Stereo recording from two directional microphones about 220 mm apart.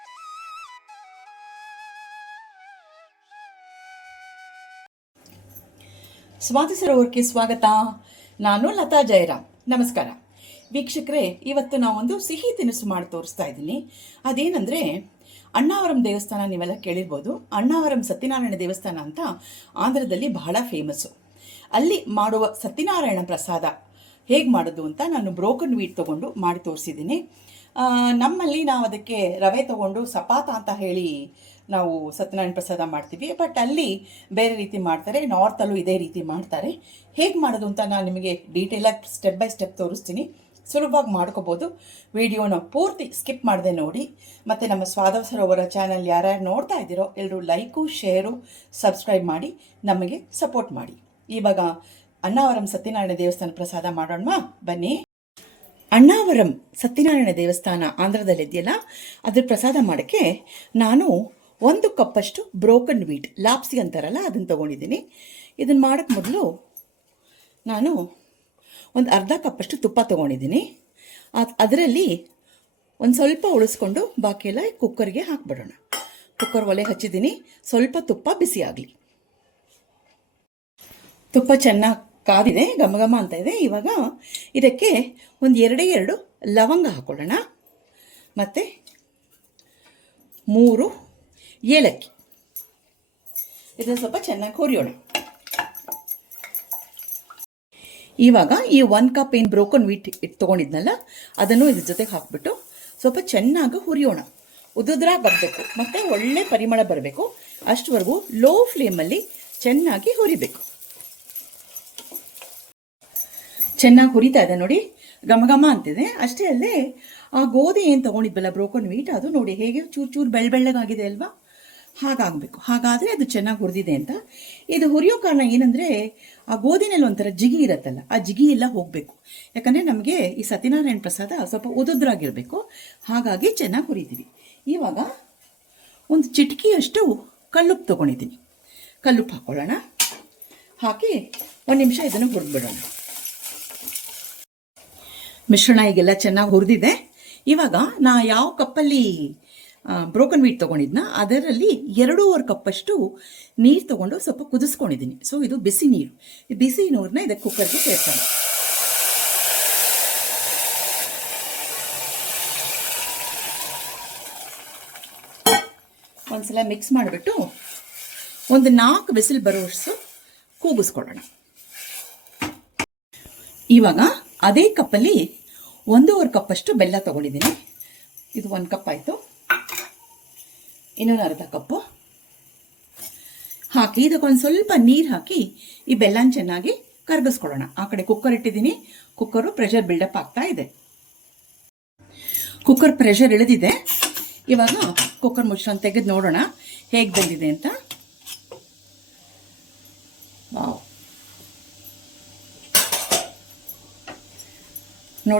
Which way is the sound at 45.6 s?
30° right (ahead or behind).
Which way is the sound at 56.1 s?
35° right (ahead or behind).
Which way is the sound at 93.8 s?
30° right (ahead or behind).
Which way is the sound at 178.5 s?
45° right (ahead or behind).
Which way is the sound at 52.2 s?
30° right (ahead or behind).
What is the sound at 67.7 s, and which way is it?
A woman's voice, 30° right (ahead or behind).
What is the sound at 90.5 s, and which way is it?
A woman's voice, 45° right (ahead or behind).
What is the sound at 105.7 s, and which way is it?
Speech, 25° right (ahead or behind).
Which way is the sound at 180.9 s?
40° right (ahead or behind).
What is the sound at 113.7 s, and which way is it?
Speech, 45° right (ahead or behind).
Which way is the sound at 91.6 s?
45° right (ahead or behind).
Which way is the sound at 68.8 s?
40° right (ahead or behind).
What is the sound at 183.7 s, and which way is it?
A woman's voice, 50° right (ahead or behind).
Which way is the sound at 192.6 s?
50° right (ahead or behind).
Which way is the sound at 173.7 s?
50° right (ahead or behind).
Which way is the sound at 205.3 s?
45° right (ahead or behind).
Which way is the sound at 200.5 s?
50° right (ahead or behind).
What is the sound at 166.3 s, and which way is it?
Speech, 35° right (ahead or behind).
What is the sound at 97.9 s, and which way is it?
Speech, 45° right (ahead or behind).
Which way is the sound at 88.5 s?
45° right (ahead or behind).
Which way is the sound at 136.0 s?
50° right (ahead or behind).